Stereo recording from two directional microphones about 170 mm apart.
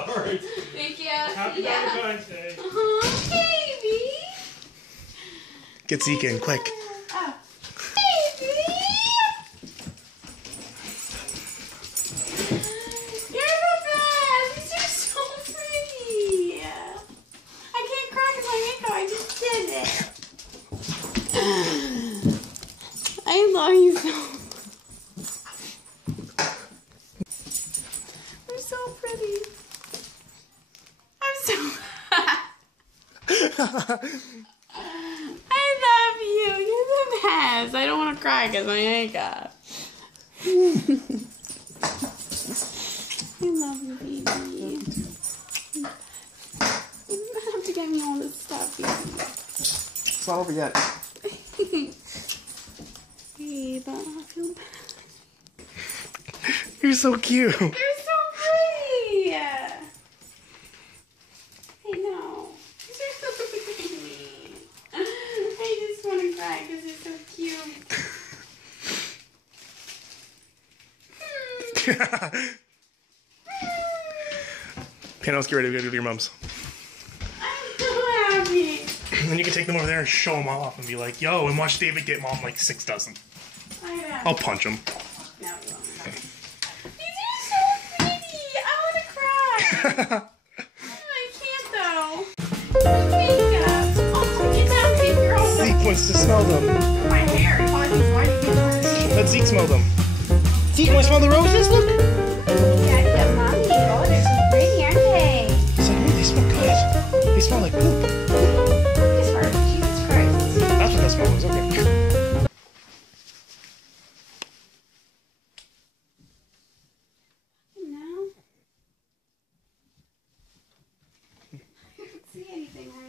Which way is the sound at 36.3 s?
15° right (ahead or behind).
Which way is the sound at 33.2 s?
35° left (ahead or behind).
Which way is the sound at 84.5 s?
5° right (ahead or behind).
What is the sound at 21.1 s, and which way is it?
Dog, 5° right (ahead or behind).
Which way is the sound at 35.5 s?
Centre (ahead or behind).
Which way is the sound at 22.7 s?
20° left (ahead or behind).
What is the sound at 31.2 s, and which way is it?
Music, centre (ahead or behind).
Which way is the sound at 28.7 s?
10° left (ahead or behind).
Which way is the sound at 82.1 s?
10° right (ahead or behind).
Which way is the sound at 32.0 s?
Centre (ahead or behind).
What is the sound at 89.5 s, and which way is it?
Speech, 10° right (ahead or behind).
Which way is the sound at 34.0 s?
15° left (ahead or behind).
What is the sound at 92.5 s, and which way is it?
Music, centre (ahead or behind).